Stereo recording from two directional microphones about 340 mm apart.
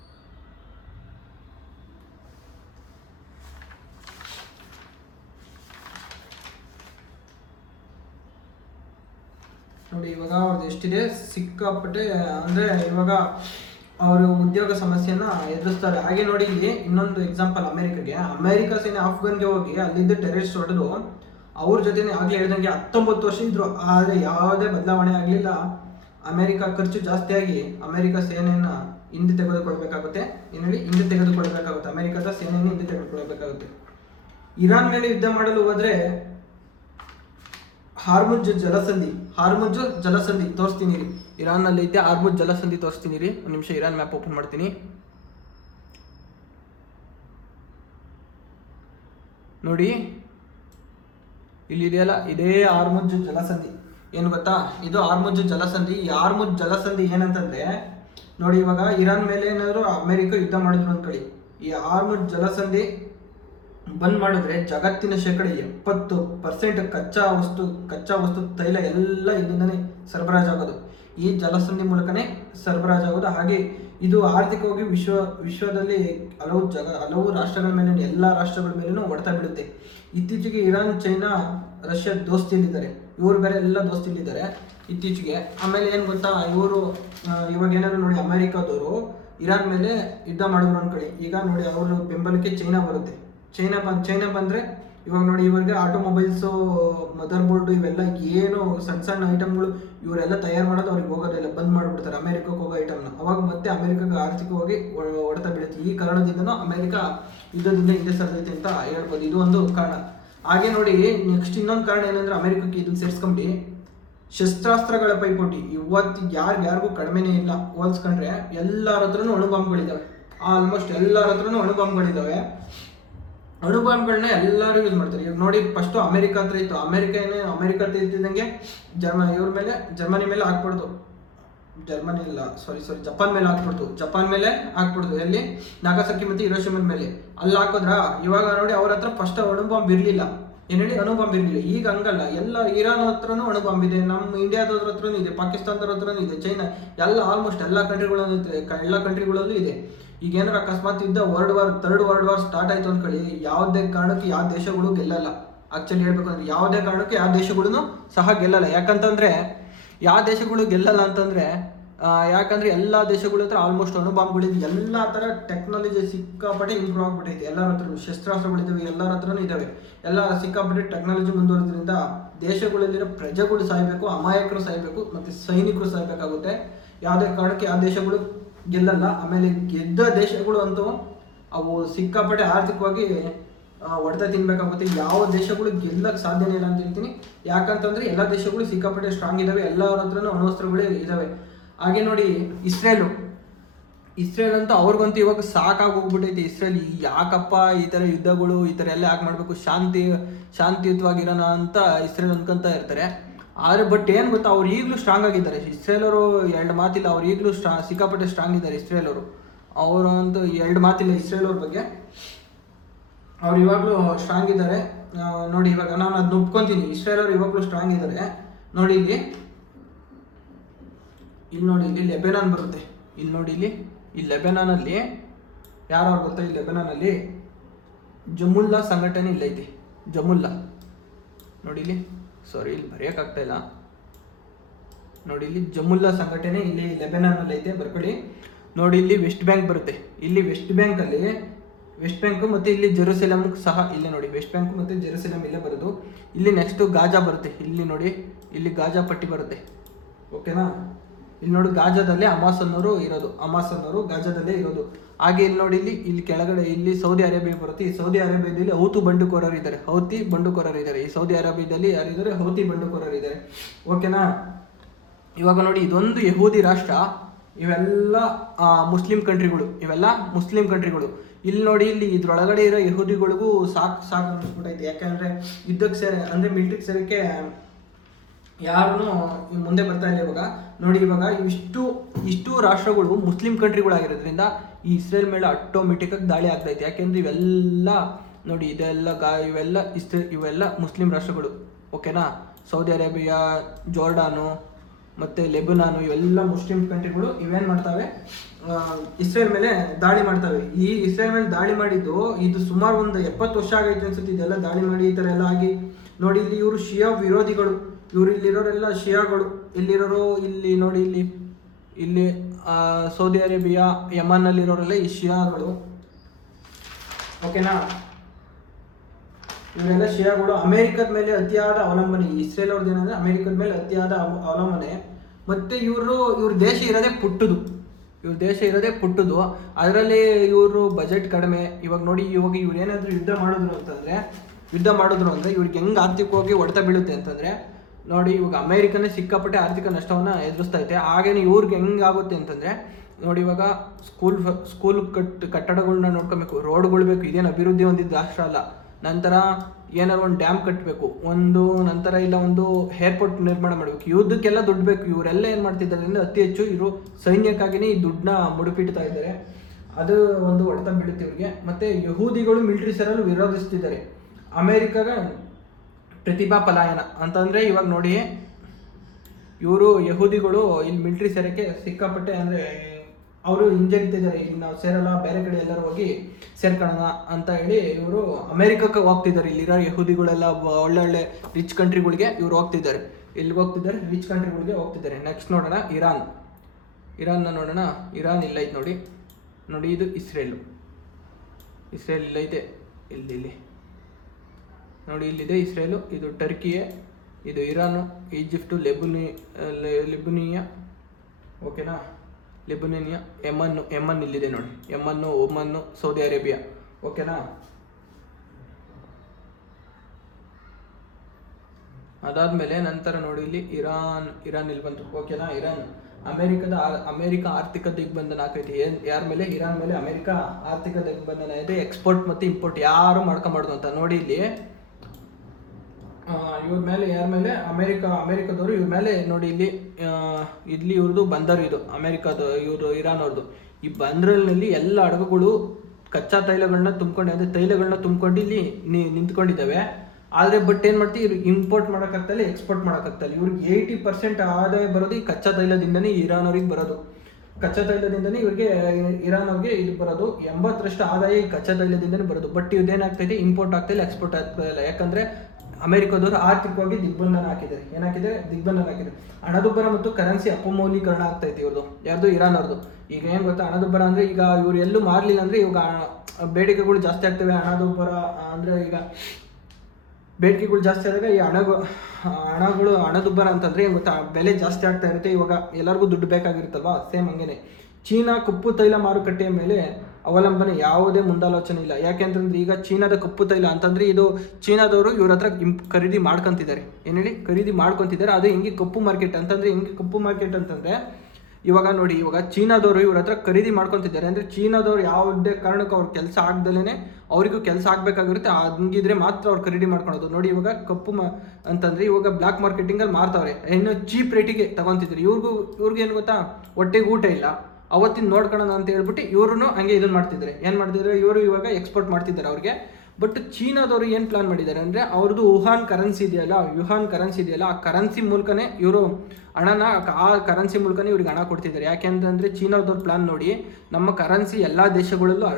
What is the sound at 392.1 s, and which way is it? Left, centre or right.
A man's voice, left.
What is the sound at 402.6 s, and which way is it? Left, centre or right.
A man's voice, left.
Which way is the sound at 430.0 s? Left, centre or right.
Left.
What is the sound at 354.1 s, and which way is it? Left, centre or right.
A man's voice, left.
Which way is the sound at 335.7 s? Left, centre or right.
Centre.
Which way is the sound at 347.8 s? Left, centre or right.
Left.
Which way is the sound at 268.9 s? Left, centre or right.
Left.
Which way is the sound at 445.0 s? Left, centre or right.
Left.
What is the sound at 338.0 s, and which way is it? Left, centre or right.
A man's voice, left.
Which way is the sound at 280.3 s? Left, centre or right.
Centre.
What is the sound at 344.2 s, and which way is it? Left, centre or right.
A man's voice, left.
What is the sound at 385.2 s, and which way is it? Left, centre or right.
A man's voice, left.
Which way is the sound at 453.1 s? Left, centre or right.
Left.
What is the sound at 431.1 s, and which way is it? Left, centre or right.
A man's voice, left.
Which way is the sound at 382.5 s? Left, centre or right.
Left.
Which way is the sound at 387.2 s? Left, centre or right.
Left.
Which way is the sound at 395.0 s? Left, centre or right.
Left.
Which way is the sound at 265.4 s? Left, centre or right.
Left.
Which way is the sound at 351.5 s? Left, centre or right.
Left.